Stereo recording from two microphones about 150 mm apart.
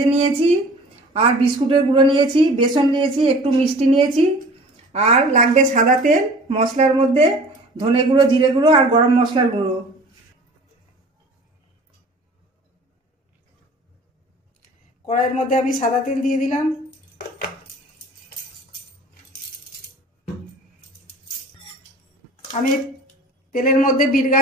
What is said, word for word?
নিয়েছি আর বিস্কুটের গুঁড়ো নিয়েছি, বেসন নিয়েছি, একটু মিষ্টি নিয়েছি আর লাগবে সাদা তেল। মশলার মধ্যে ধনে গুঁড়ো, জিরে গুঁড়ো আর গরম মশলার গুঁড়ো। কড়াইয়ের মধ্যে আমি সাদা তেল দিয়ে দিলাম। আমি তেলের মধ্যে বিট গাছ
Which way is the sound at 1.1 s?
40° right (ahead or behind).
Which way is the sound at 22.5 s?
50° left (ahead or behind).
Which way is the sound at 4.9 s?
50° right (ahead or behind).